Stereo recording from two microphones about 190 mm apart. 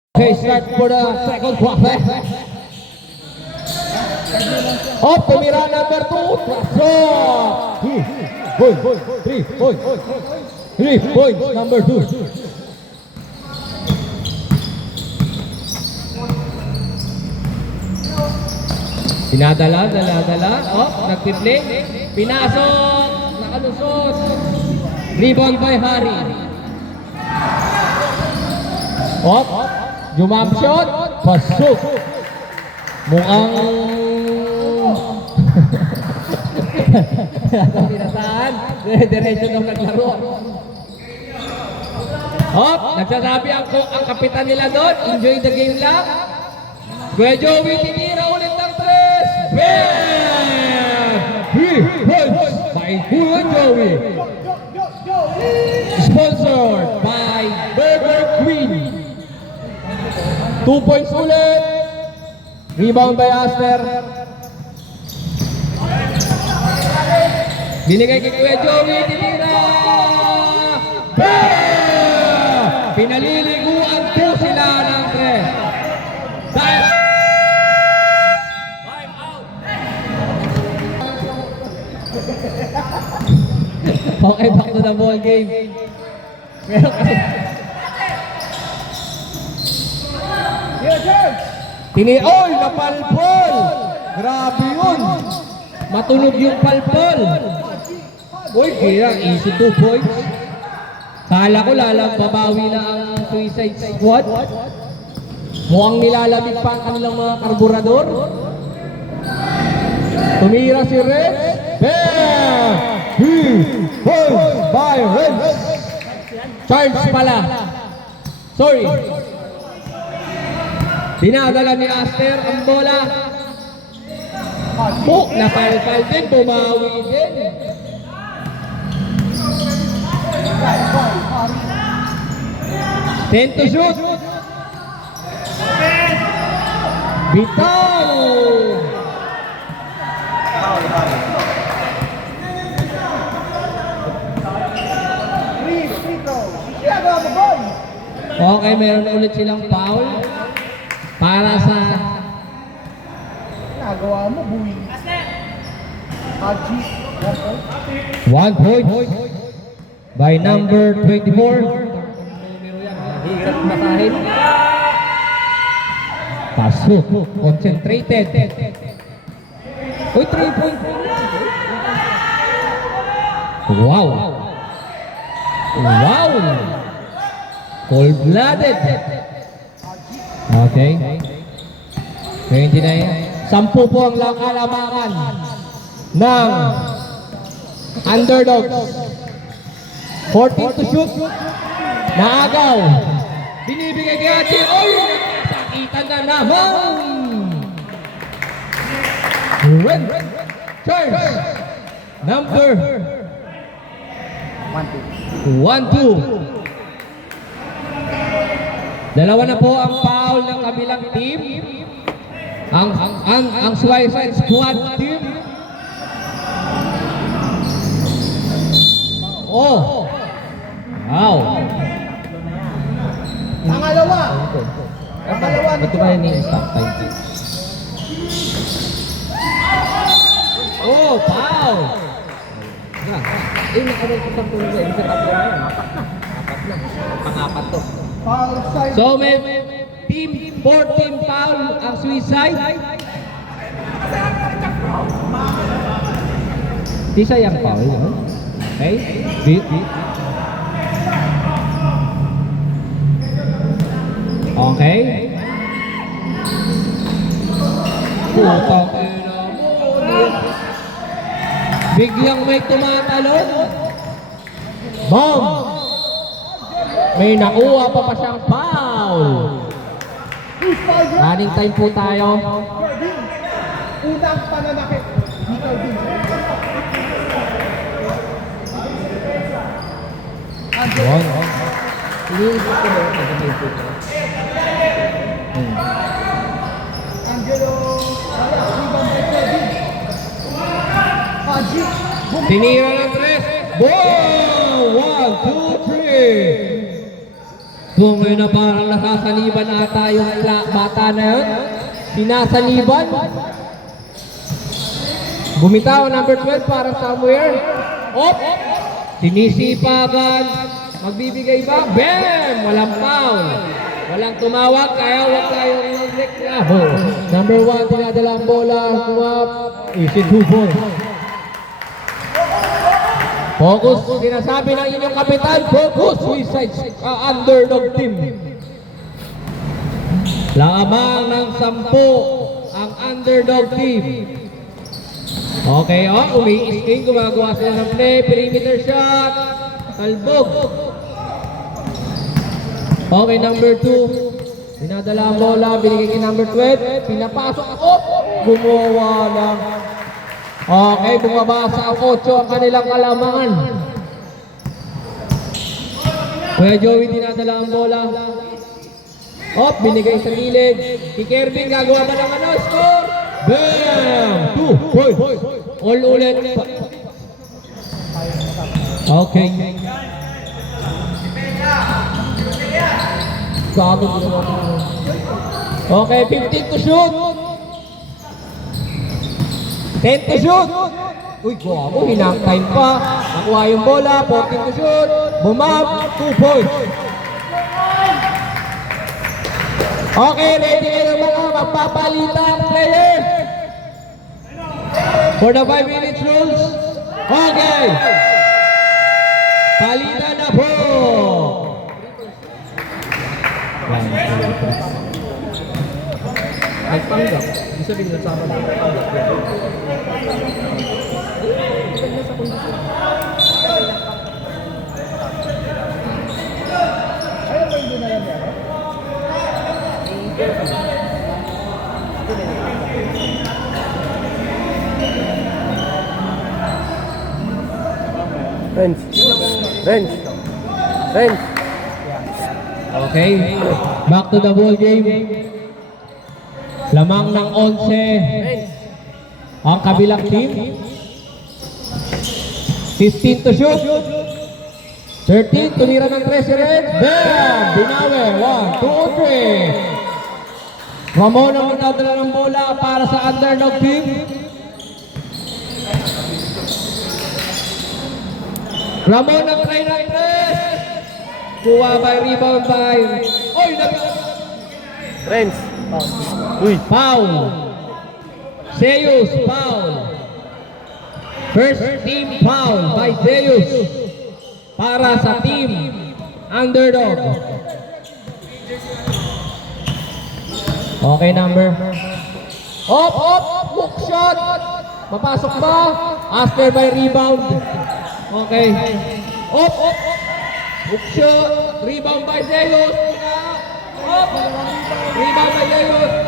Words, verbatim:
Headshot for the second quarter. Off to Mira number two. Shot. Point, three points. Three points, number two. Dinadala, dala, dala. Off, nagpiplay. Pinasok. Nakalusot. Rebound by Hari. Off. Jump shot. Pasok. Mukhang pinasaan. Diretso daw naglaro. Off. Nagsasabi ang, ang kapitan nila doon. Enjoy the game lang. Kuya Joey tinira ulit ng tres. Bam! Three points by Kuya Joey. Sponsored by Burger Queen. Two points ulit. Rebound by Aster. Binigay kay Kuya Joey, tinira. Bam! Pinaliliguan po sila ng tres. Time out. Okay, back to the ball game. Tini-oy na palpol. Grabe yun. Matunog yung palpol. Uy, kaya easy two points. Kala ko lalang babawi na ang Suicide Squad. Mukhang nilalamig pa ang kanilang mga karburador. Tumira si Red. Bam! Three points by Red. Charge pala. Sorry. Dinadala ni Aster ang bola. Oh, napalpal din, bumawi din. Ten to shoot. Bitaw. Okay, meron ulit silang foul. Para sa nagawa mo, buwi. One point by number twenty-four. Hirap masahin. Pasok. Concentrated. Uy, three point. Wow. Wow. Cold-blooded. Okay. twenty-nine. Sampu po ang kalamangan ng Underdogs. fourteen to shoot. Naagaw. Binibigay kay Ate. Oy! Sakitan na naman. Red. Charge. Number one two. Dalawa na po ang foul ng kabilang team. Ang ang ang, ang Suicide Squad team. Oh. Wow. Pangalawa. Pangalawa nito. Ito ba yung stop time? Oh, foul. Eh, nakaroon ko sa pulo na. Isa tatlo na yan. Apat na. Apat na. Pang-apat to. So may team fourteen foul ang Suicide. Di sayang foul, no? Okay? Beat, beat. Okay. Putang ina mo. Biglang may tumatalon. Bomb! May nakuha pa pa siyang foul. Running time po tayo. Unang pananakit. Yun. Iniisip ko ba? Iniisip ko. Hmm. Angelo. Tinira ng tres. Boom! One, two, three. Bumay na parang nakasaniban ata yung bata na yun. Sinasaniban. Bumitaw, number twelve para somewhere. Op! Sinisipagan. Magbibigay ba? Bam! Walang foul. Walang tumawag, kaya huwag tayong reklamo. Number one, tinadala ang bola. Kumap. Easy two ball. Focus. Sinasabi ng inyong kapitan. Focus. Suicide uh, underdog team. Lamang ng sampu ang underdog team. Okay, oh, umi-sting, gumagawa sila ng play, perimeter shot, talbog. Okay, number two, dinadala ang bola, binigay kay number twelve, pinapasok, oh, gumawa lang. Okay, bumabasa ang ocho ang kanilang kalamangan. Kuya Joey, dinadala ang bola. Oh, binigay sa gilid. Si Kervin, gagawa ba ng ano, score? Bam! Two points. All ulit. Okay. Okay, fifteen to shoot. ten to shoot. Uy, gago, hinang time pa. Nakuha yung bola, fourteen to shoot. Bumab, two points. Okay, ready kayo mga magpapalitan players for the five minutes rules. Okay, palitan na po. Nagpanggap, di sabihin na sama na nagpanggap. Renz. Renz. Renz. Okay. Back to the ball game. Lamang ng eleven. Ang kabilang team. fifteen to shoot. thirteen. Tumira ng tres si Renz. Bam! Binawe. one, two, three. Ramon ang magdadala ng bola para sa underdog team. Ramon ang try ng tres. Kuha by rebound by. Oy! Renz. Uy. Foul. Zeus. Foul. First team foul by Zeus. Para sa team underdog. Okay, number. Op, op, hook shot. Mapasok ba? After by rebound. Okay. Op, op, hook shot. Rebound by Zeus. Op, rebound by Zeus.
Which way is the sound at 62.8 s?
20° left (ahead or behind).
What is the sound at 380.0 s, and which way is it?
Music, 15° left (ahead or behind).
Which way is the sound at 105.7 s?
25° left (ahead or behind).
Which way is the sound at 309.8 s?
45° left (ahead or behind).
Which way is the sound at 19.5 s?
50° left (ahead or behind).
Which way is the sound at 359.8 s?
30° left (ahead or behind).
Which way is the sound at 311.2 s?
35° left (ahead or behind).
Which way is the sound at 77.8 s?
15° left (ahead or behind).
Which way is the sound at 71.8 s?
45° left (ahead or behind).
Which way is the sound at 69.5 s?
50° left (ahead or behind).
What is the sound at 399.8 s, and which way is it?
Music, 35° left (ahead or behind).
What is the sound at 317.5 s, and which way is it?
A man's voice, 30° left (ahead or behind).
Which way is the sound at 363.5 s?
35° left (ahead or behind).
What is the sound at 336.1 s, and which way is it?
Speech, 40° left (ahead or behind).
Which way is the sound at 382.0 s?
20° left (ahead or behind).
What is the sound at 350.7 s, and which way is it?
Speech, 20° left (ahead or behind).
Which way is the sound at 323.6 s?
20° left (ahead or behind).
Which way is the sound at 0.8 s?
20° left (ahead or behind).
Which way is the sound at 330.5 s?
55° left (ahead or behind).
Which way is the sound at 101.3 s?
45° left (ahead or behind).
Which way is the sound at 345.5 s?
25° left (ahead or behind).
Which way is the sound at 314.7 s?
45° left (ahead or behind).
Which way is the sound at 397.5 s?
35° left (ahead or behind).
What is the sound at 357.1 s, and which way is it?
Music, 50° left (ahead or behind).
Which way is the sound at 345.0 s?
40° left (ahead or behind).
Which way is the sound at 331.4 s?
50° left (ahead or behind).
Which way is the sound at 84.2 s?
45° left (ahead or behind).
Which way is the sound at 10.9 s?
20° left (ahead or behind).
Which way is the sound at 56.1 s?
50° left (ahead or behind).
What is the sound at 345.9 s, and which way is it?
Speech, 15° left (ahead or behind).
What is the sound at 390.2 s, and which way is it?
A man's voice, 15° left (ahead or behind).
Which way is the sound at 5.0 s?
20° left (ahead or behind).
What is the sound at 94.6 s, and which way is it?
Basketball bounce, 15° left (ahead or behind).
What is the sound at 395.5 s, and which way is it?
A man's voice, 35° left (ahead or behind).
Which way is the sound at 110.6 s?
25° left (ahead or behind).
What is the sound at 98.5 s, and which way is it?
A man's voice, 50° left (ahead or behind).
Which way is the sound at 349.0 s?
35° left (ahead or behind).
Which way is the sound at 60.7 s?
25° left (ahead or behind).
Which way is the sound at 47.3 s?
45° left (ahead or behind).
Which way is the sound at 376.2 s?
25° left (ahead or behind).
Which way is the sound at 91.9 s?
15° left (ahead or behind).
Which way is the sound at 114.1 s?
20° left (ahead or behind).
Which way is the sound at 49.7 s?
45° left (ahead or behind).